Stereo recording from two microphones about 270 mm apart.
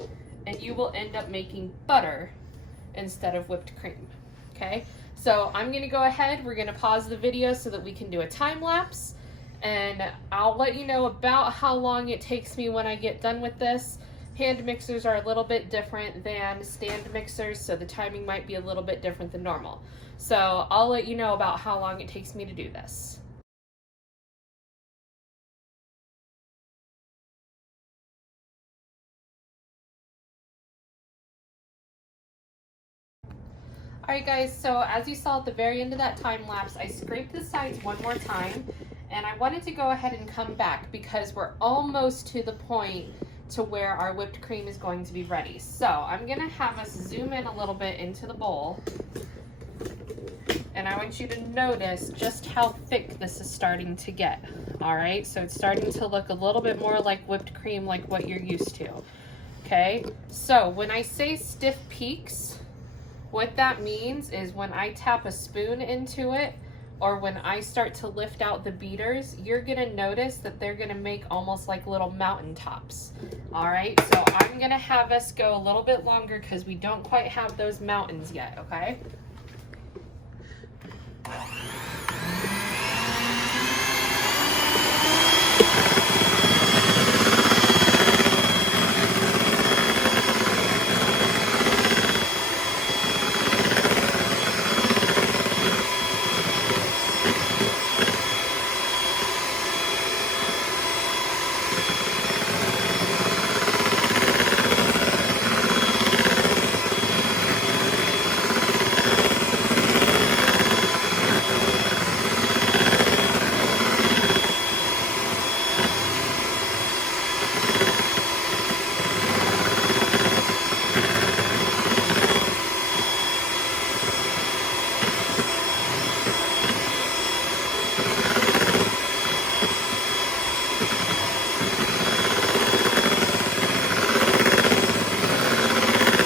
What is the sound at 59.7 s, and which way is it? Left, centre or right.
Speech, left.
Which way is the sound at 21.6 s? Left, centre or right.
Left.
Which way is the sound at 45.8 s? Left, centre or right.
Centre.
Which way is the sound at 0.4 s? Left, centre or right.
Centre.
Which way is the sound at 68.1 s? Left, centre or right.
Left.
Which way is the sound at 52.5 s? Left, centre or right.
Centre.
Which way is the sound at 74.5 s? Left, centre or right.
Left.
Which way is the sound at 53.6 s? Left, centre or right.
Left.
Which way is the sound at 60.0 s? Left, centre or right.
Centre.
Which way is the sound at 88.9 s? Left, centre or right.
Centre.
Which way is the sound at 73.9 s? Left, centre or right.
Centre.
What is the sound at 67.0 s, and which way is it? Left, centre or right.
Speech, left.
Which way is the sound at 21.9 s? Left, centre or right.
Centre.